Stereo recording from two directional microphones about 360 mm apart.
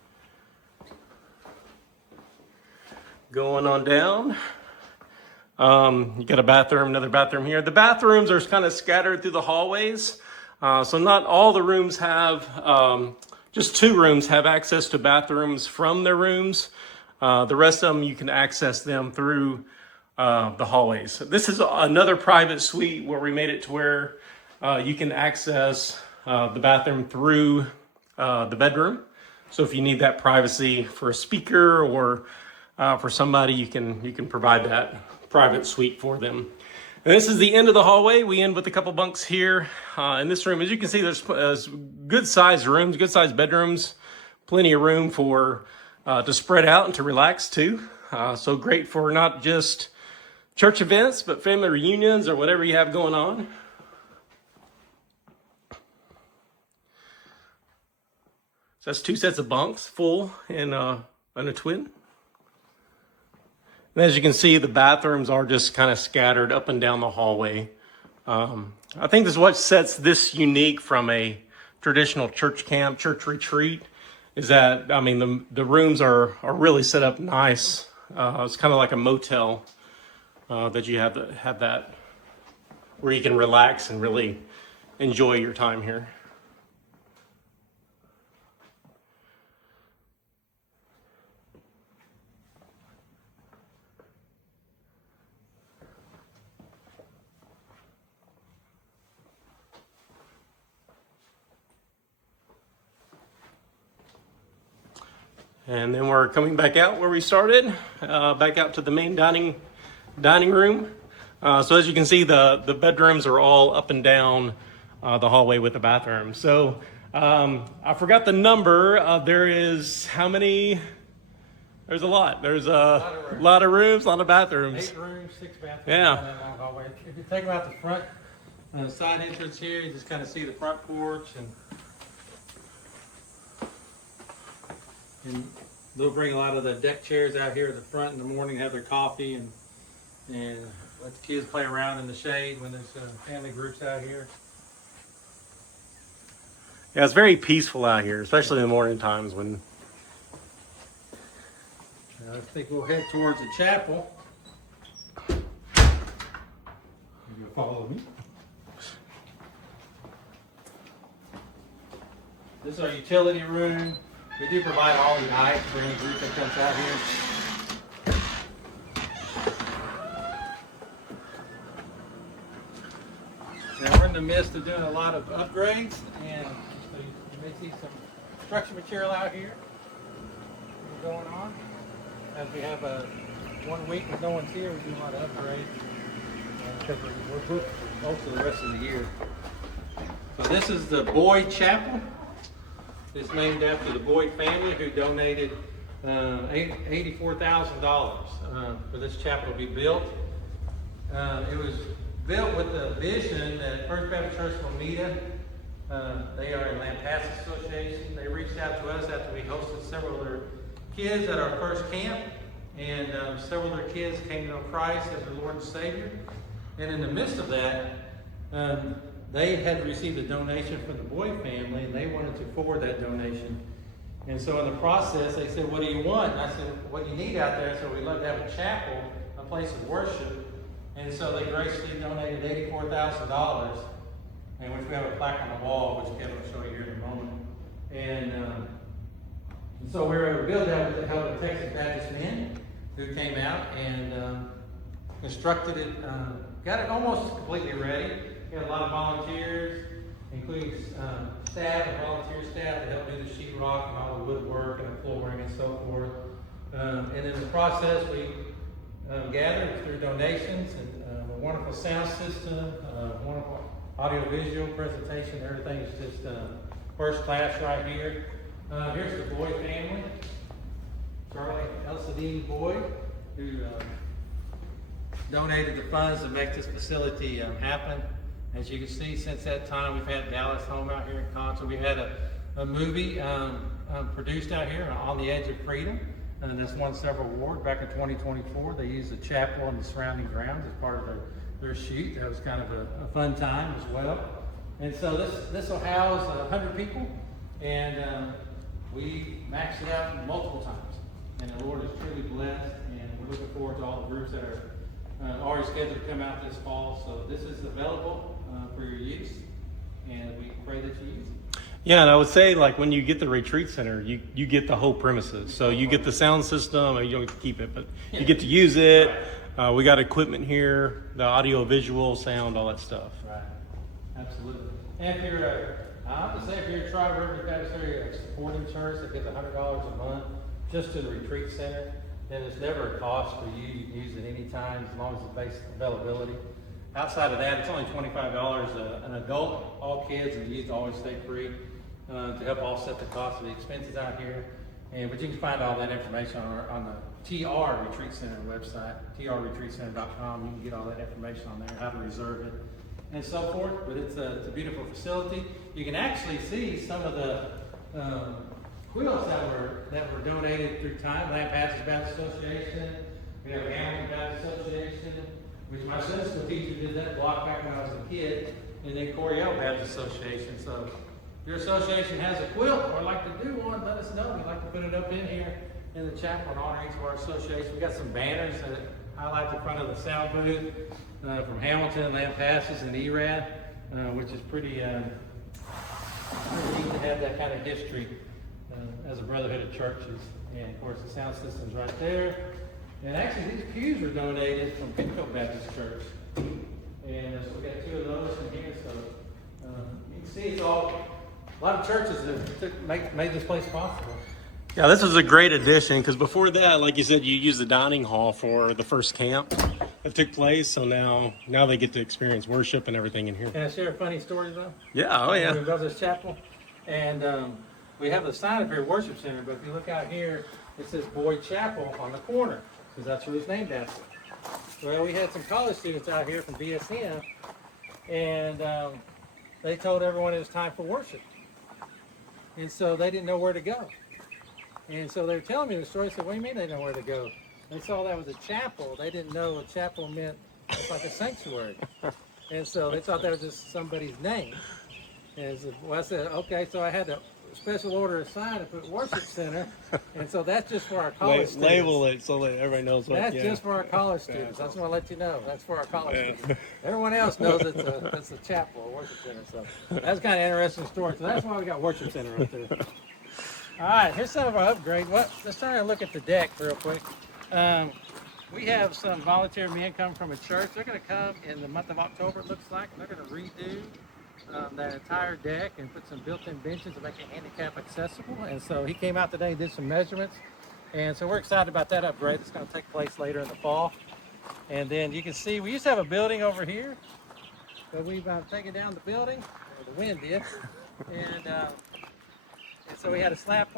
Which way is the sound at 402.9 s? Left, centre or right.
Centre.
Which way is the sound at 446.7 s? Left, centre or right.
Centre.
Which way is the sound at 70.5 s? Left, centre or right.
Centre.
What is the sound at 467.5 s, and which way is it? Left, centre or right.
Speech, right.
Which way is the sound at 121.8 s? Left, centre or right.
Centre.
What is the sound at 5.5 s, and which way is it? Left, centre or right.
A man's voice, centre.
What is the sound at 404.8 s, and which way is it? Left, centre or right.
A man's voice, centre.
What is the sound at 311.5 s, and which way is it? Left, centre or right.
Speech, centre.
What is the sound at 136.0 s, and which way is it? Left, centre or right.
Speech, left.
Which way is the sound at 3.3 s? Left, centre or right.
Centre.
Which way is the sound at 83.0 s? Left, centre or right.
Centre.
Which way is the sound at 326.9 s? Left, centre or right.
Centre.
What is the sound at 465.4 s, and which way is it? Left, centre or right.
Speech, left.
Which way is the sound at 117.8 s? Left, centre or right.
Right.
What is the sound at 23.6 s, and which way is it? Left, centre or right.
A man's voice, centre.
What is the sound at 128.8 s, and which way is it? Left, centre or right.
Speech, left.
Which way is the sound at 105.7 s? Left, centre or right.
Centre.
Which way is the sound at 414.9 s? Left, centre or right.
Centre.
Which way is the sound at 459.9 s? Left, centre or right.
Centre.